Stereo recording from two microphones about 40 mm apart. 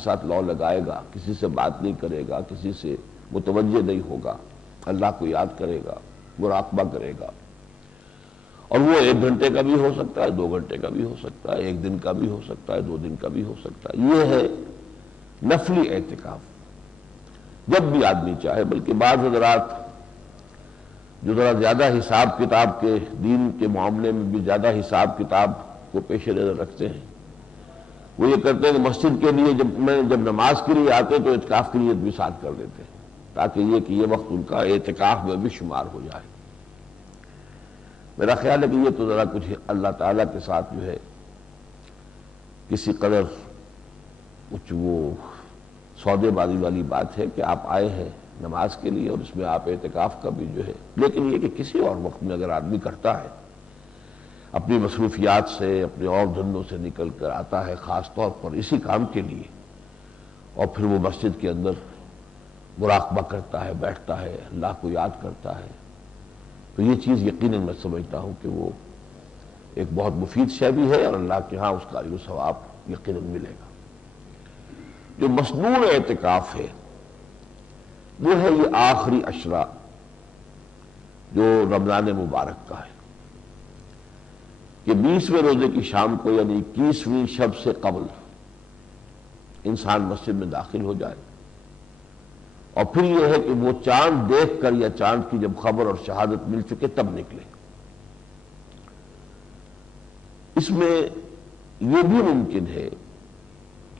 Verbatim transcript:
साथ लौ लगाएगा, किसी से बात नहीं करेगा, किसी से मुतवज्जे नहीं होगा, अल्लाह को याद करेगा, मुराकबा करेगा। और वो एक घंटे का भी हो सकता है, दो घंटे का भी हो सकता है, एक दिन का भी हो सकता है, दो दिन का भी हो सकता है। ये है नफली एतिकाफ, जब भी आदमी चाहे। बल्कि बाद हज़रात जो जरा ज्यादा हिसाब किताब के, दीन के मामले में भी ज्यादा हिसाब किताब को पेश नजर रखते हैं, वो ये करते हैं कि मस्जिद के लिए जब मैं जब नमाज के लिए आते तो एतिकाफ की नियत भी साथ कर देते हैं, ताकि ये कि ये वक्त उनका एतिकाफ में भी शुमार हो जाए। मेरा ख्याल है कि ये तो जरा कुछ अल्लाह ताला के साथ जो है किसी कदर कुछ वो सौदेबाजी वाली बात है कि आप आए हैं नमाज के लिए और इसमें आप एतिकाफ का भी जो है, लेकिन ये कि किसी और वक्त में अगर आदमी करता है, अपनी मसरूफियात से, अपने और धंधों से निकल कर आता है ख़ास तौर पर इसी काम के लिए, और फिर वो मस्जिद के अंदर मुराकबा करता है, बैठता है, अल्लाह को याद करता है, तो ये चीज़ यकीनन मैं समझता हूँ कि वो एक बहुत मुफीद शय भी है और अल्लाह के यहाँ उसका अजर सवाब यकीनन मिलेगा। जो मसनून एतिकाफ है वो है ये आखिरी अशरा जो रमजान मुबारक का है, कि बीसवें रोजे की शाम को यानी इक्कीसवीं शब से कबल इंसान मस्जिद में दाखिल हो जाए, और फिर यह है कि वो चांद देखकर या चांद की जब खबर और शहादत मिल चुके तब निकले। इसमें यह भी मुमकिन है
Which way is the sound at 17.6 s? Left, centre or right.
Right.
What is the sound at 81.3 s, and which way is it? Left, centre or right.
A man's voice, right.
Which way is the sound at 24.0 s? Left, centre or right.
Right.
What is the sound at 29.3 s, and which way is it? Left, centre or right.
A man's voice, centre.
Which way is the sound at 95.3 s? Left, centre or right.
Centre.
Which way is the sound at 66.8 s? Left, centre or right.
Right.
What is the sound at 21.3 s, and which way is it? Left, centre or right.
A man's voice, right.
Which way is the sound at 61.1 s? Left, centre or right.
Right.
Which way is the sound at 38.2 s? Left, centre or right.
Right.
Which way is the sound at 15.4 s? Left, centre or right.
Right.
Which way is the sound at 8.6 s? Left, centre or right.
Right.